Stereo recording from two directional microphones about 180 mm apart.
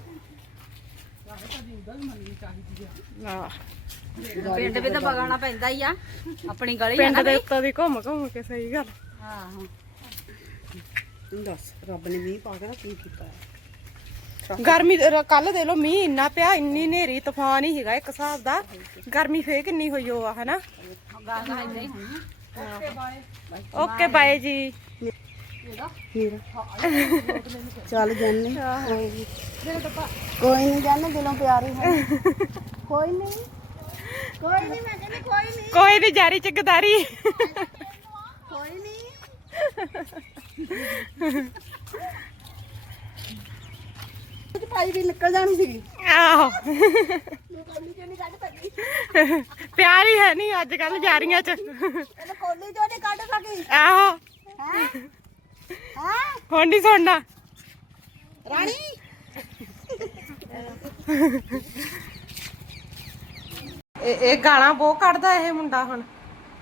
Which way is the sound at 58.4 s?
45° right (ahead or behind).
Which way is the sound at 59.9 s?
35° right (ahead or behind).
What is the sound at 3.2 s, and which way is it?
A woman's voice, 5° right (ahead or behind).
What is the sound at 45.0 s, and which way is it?
A woman's voice, 15° right (ahead or behind).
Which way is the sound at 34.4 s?
75° right (ahead or behind).